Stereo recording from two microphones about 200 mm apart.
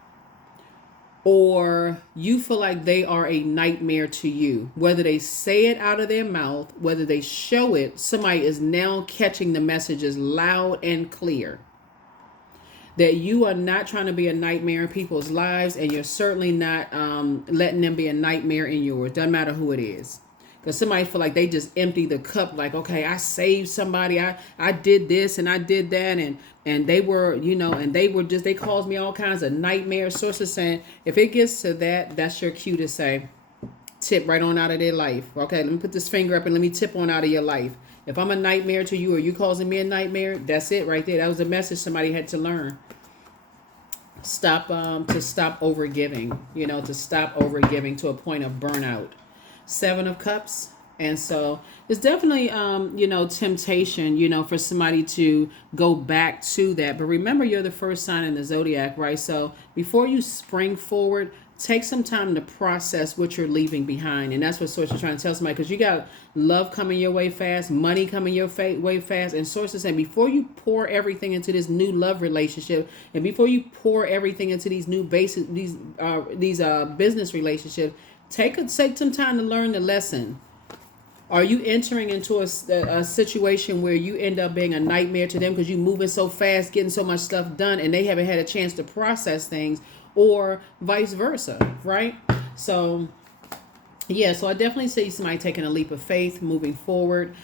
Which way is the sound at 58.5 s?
45° left (ahead or behind).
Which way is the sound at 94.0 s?
40° left (ahead or behind).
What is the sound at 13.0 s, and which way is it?
Speech, 40° left (ahead or behind).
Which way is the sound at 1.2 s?
40° left (ahead or behind).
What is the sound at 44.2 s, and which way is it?
Speech, 40° left (ahead or behind).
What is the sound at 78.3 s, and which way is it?
Speech, 40° left (ahead or behind).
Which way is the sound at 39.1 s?
40° left (ahead or behind).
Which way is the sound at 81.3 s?
45° left (ahead or behind).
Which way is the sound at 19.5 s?
50° left (ahead or behind).